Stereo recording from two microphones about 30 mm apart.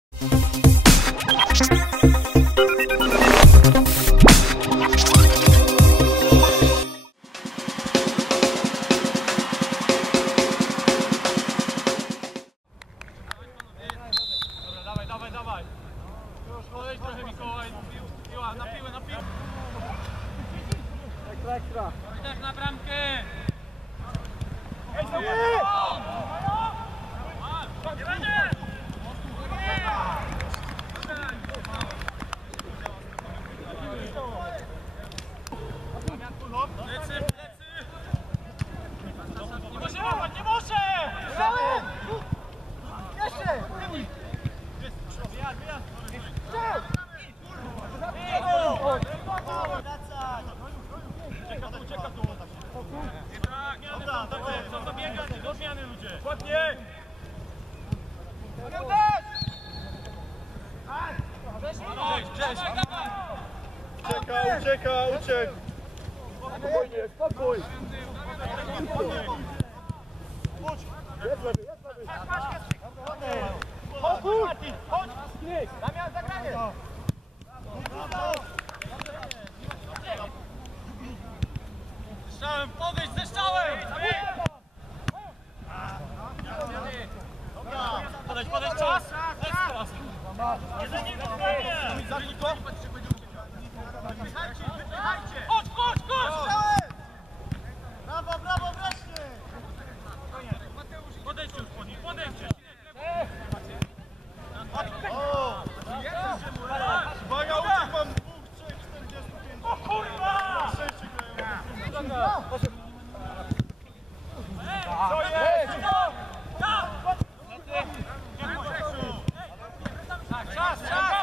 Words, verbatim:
Ekstra. Jdeš na bramky! Hej, znovu! Nie może! Jeszcze! Ucieka tu! Dobra, dobrze, co to biegać, do zmiany ludzie! Ładnie! Ucieka, ucieka, ucieka! Spokojnie, spokój! Jest lewy, jest lewy! Chodź, Martin, chodź! Damian, zagranie! Strzałem, podejść ze strzałem! Dobra, podejdź, podejdź, czas! Czas! Jeden nie wygranie! Wypychajcie, wypychajcie! Chodź, chodź, chodź! Brawo, brawo, wreszcie! Podejdźcie już po nich, podejdźcie! Uwaga, uciekł wam dwóch, trzech, czterdziestu pięciu! O kurwa! Co jest? Czas, czas!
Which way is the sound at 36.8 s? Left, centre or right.
Centre.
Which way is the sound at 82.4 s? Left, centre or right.
Centre.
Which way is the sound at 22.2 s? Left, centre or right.
Left.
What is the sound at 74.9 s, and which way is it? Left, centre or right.
Speech, right.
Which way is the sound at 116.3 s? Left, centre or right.
Right.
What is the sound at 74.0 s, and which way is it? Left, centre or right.
Speech, centre.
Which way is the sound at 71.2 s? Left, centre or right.
Right.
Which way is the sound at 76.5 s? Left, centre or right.
Centre.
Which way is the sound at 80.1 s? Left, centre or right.
Centre.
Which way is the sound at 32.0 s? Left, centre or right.
Right.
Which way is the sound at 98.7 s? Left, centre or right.
Centre.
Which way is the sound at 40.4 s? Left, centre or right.
Left.